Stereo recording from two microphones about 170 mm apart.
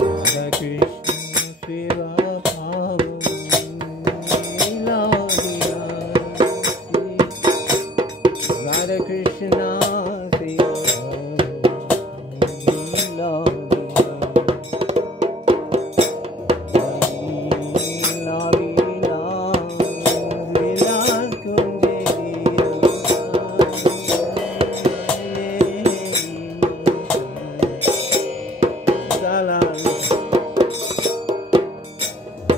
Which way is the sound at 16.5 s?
40° right (ahead or behind).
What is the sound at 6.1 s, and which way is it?
Music, 25° right (ahead or behind).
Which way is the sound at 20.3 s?
35° right (ahead or behind).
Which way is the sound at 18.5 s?
45° right (ahead or behind).